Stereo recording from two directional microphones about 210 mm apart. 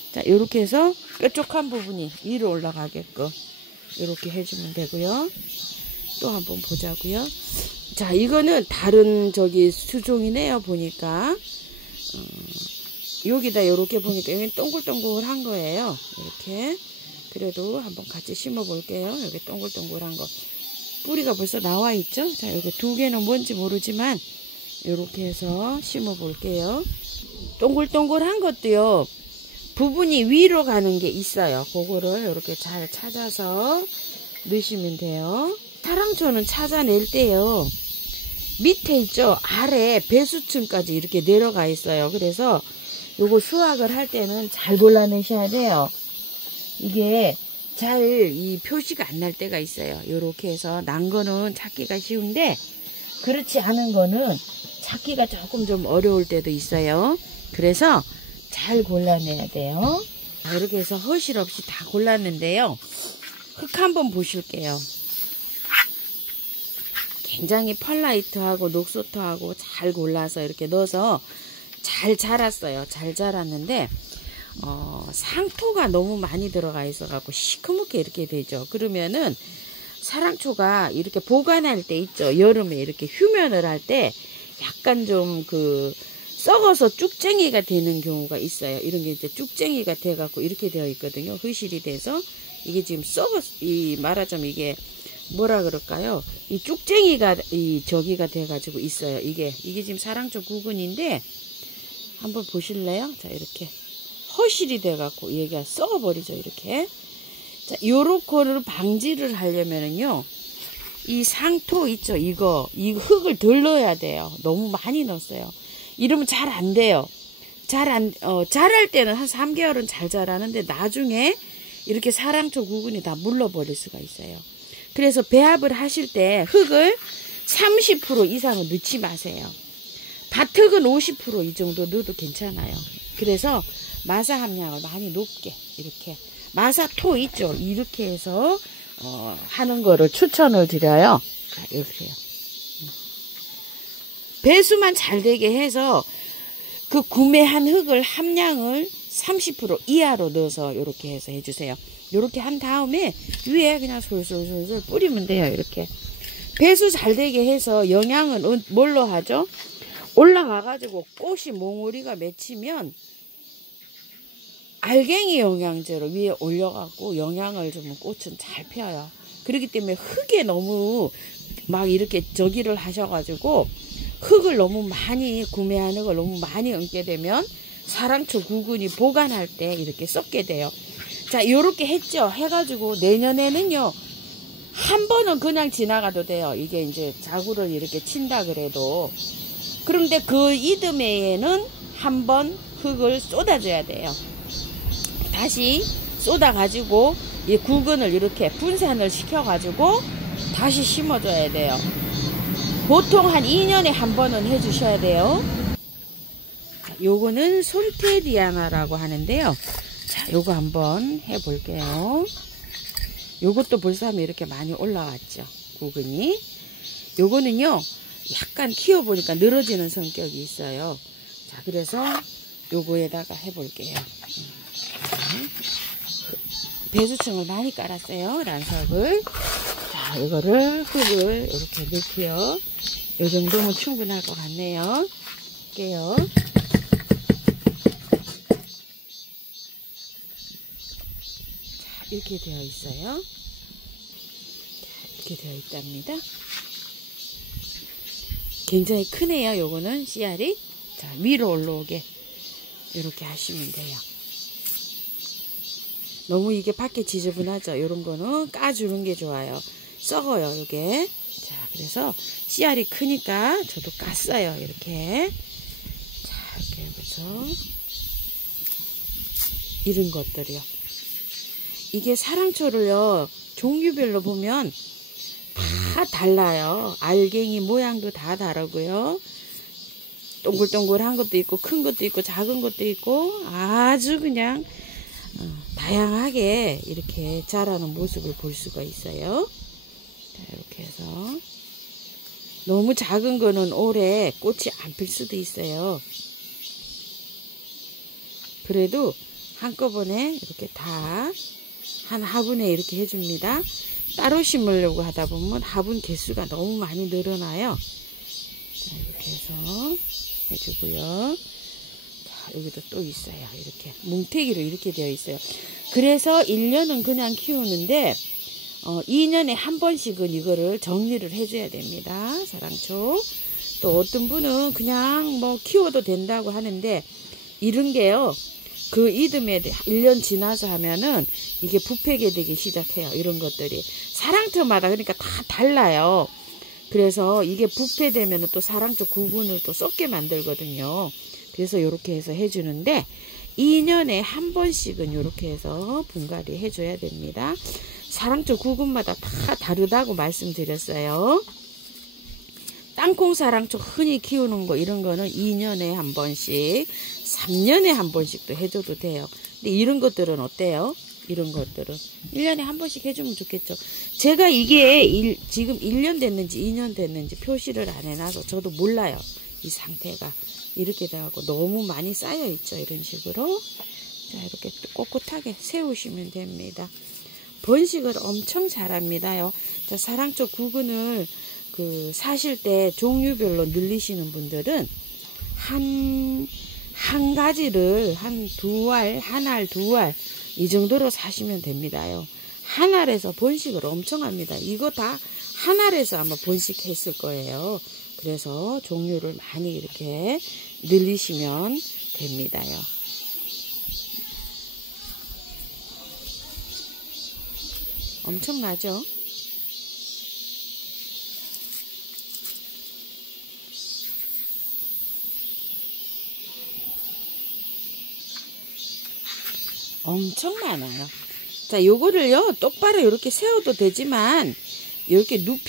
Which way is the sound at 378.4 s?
45° right (ahead or behind).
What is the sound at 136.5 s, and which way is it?
Speech, 40° right (ahead or behind).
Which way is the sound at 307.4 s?
50° right (ahead or behind).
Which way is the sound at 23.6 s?
40° right (ahead or behind).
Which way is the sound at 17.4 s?
45° right (ahead or behind).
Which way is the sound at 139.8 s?
30° right (ahead or behind).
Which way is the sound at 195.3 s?
40° right (ahead or behind).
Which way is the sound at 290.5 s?
45° right (ahead or behind).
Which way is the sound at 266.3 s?
50° right (ahead or behind).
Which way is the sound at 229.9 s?
20° right (ahead or behind).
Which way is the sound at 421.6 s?
45° right (ahead or behind).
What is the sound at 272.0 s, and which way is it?
Speech, 45° right (ahead or behind).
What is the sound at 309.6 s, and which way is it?
Speech, 45° right (ahead or behind).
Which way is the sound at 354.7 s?
45° right (ahead or behind).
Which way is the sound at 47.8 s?
40° right (ahead or behind).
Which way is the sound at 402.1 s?
45° right (ahead or behind).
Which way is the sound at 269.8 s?
45° right (ahead or behind).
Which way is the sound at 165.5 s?
35° right (ahead or behind).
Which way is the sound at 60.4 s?
50° right (ahead or behind).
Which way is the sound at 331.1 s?
45° right (ahead or behind).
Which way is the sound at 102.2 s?
25° right (ahead or behind).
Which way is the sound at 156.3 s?
40° right (ahead or behind).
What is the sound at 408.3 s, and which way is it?
Speech, 40° right (ahead or behind).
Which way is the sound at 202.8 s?
30° right (ahead or behind).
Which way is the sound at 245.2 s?
40° right (ahead or behind).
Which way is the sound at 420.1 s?
30° right (ahead or behind).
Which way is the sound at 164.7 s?
40° right (ahead or behind).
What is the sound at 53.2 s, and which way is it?
Speech, 35° right (ahead or behind).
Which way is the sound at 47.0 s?
30° right (ahead or behind).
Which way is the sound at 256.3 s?
45° right (ahead or behind).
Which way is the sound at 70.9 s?
45° right (ahead or behind).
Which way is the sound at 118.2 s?
40° right (ahead or behind).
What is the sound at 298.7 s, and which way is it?
Speech, 45° right (ahead or behind).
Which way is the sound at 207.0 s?
45° right (ahead or behind).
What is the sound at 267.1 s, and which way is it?
Speech, 45° right (ahead or behind).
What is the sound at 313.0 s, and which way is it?
Speech, 50° right (ahead or behind).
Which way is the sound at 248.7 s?
40° right (ahead or behind).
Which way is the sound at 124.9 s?
45° right (ahead or behind).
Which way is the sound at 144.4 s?
40° right (ahead or behind).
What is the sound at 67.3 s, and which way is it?
Speech, 45° right (ahead or behind).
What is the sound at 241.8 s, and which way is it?
Speech, 50° right (ahead or behind).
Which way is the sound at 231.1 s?
40° right (ahead or behind).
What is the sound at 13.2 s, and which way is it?
Speech, 45° right (ahead or behind).